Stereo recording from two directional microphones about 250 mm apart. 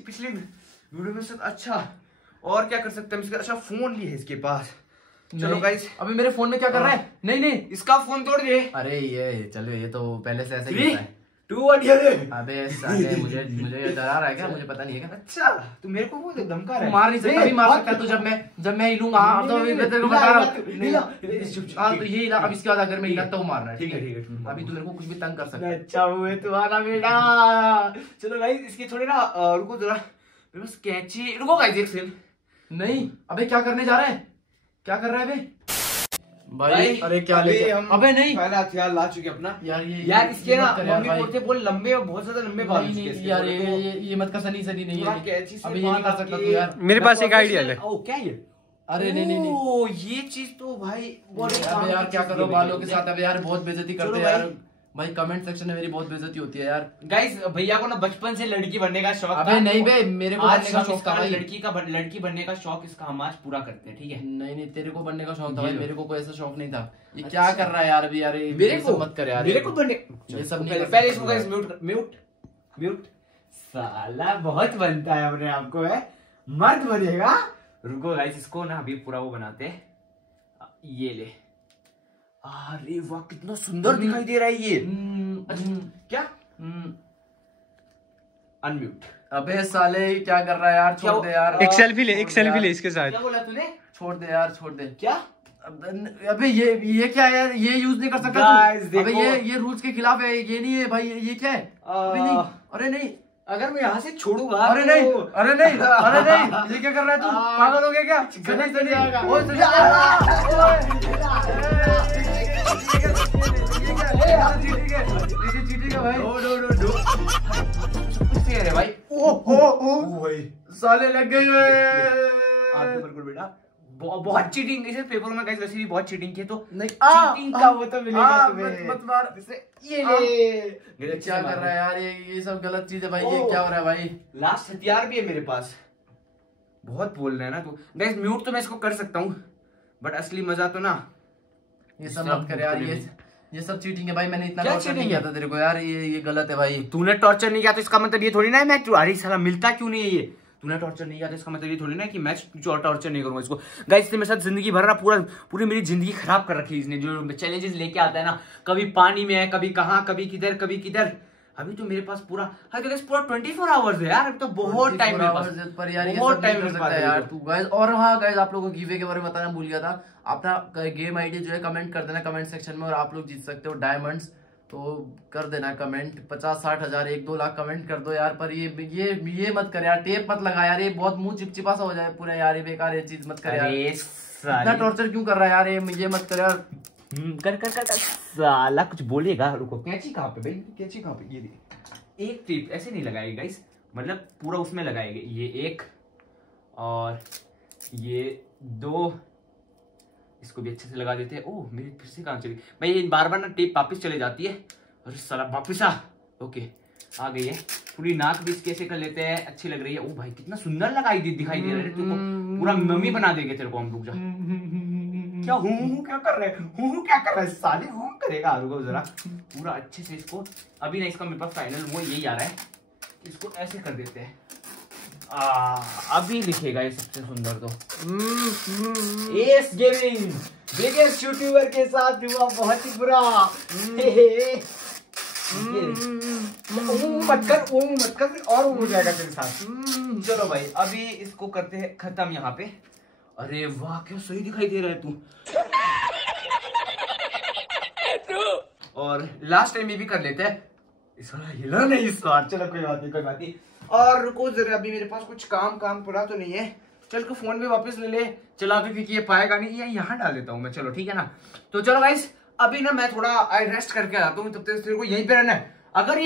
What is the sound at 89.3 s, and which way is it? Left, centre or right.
A man's voice, centre.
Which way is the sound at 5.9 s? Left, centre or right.
Centre.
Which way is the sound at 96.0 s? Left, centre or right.
Centre.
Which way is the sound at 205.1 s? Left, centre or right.
Centre.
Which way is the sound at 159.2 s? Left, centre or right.
Centre.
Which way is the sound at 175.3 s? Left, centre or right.
Centre.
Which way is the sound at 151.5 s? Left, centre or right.
Left.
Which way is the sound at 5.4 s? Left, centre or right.
Centre.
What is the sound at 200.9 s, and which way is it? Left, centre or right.
A woman's voice, centre.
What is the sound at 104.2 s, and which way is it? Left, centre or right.
Speech, left.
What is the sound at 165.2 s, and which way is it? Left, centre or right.
Speech, centre.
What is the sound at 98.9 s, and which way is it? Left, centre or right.
A man's voice, centre.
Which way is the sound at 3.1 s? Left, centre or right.
Centre.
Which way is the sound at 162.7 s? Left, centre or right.
Centre.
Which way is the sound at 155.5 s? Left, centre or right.
Centre.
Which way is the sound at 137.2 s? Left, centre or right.
Centre.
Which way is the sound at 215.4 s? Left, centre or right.
Centre.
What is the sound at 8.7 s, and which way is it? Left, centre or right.
Speech, centre.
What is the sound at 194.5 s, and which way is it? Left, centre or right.
Speech, centre.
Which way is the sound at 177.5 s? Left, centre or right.
Centre.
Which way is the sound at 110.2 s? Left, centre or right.
Centre.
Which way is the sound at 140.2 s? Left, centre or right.
Centre.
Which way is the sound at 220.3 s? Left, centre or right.
Centre.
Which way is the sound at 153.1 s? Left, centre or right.
Centre.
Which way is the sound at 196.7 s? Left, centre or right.
Centre.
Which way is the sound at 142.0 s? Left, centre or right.
Centre.